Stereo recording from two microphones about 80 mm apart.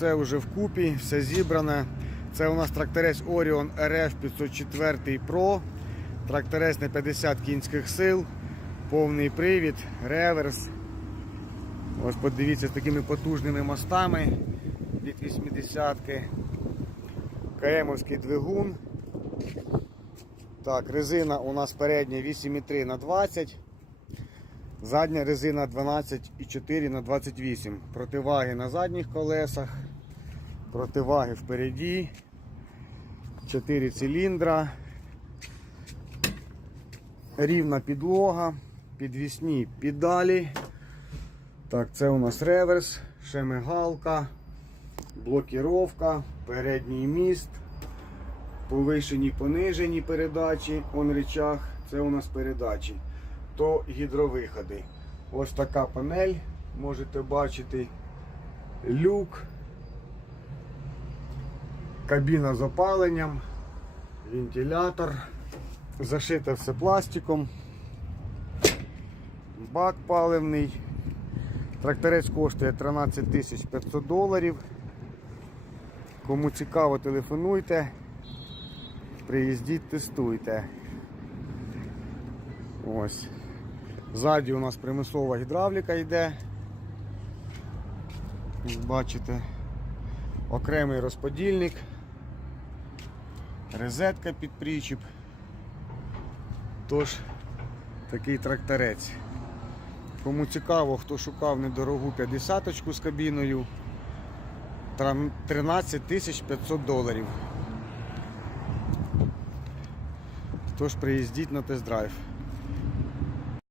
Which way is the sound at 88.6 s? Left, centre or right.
Centre.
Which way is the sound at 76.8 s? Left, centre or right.
Centre.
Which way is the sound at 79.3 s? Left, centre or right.
Centre.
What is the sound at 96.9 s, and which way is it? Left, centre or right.
Speech, centre.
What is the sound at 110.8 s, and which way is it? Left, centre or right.
Speech, centre.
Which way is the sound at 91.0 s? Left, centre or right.
Centre.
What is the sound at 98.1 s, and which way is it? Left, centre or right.
Speech, left.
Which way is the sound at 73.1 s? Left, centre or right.
Right.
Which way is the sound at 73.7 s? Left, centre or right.
Centre.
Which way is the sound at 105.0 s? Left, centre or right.
Centre.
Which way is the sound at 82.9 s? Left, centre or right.
Right.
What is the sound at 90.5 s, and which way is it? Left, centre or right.
Speech, centre.